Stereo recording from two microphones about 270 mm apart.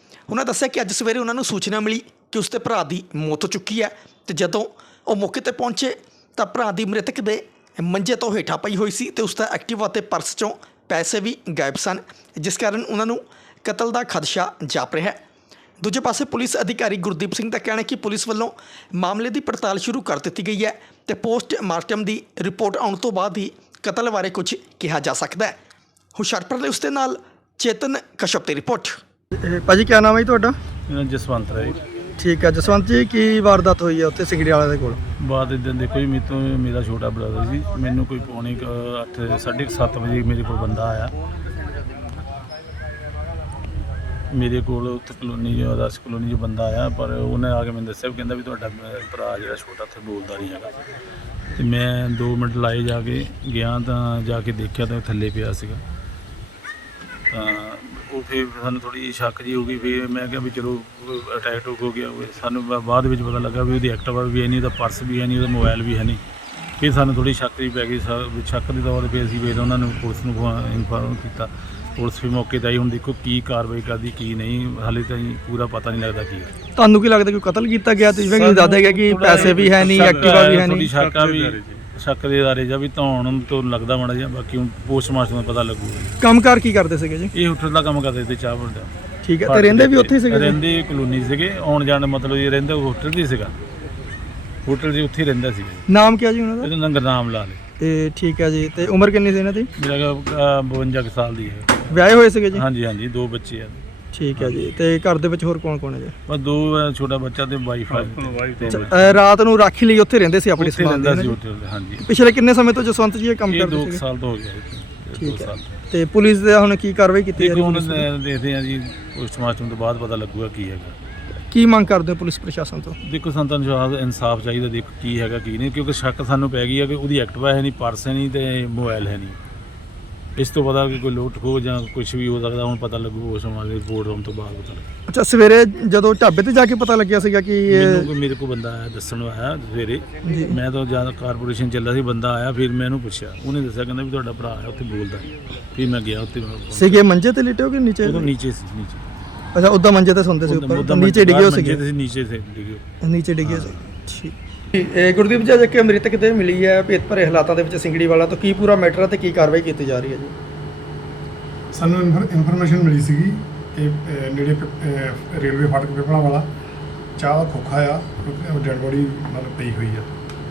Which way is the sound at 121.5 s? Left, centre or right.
Centre.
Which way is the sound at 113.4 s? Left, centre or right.
Centre.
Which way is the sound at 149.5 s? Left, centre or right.
Centre.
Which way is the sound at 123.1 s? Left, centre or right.
Centre.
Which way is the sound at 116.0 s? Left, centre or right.
Centre.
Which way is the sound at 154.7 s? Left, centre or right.
Centre.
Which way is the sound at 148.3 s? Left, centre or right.
Centre.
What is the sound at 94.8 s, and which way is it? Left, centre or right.
Speech, centre.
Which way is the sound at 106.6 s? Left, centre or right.
Centre.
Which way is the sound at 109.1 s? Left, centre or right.
Centre.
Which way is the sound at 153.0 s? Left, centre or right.
Centre.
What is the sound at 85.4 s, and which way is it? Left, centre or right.
Speech, centre.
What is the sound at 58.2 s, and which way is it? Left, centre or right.
Speech, centre.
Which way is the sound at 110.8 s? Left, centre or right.
Centre.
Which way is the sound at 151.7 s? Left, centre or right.
Centre.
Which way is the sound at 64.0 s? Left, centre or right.
Centre.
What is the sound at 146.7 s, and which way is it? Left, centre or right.
Speech, centre.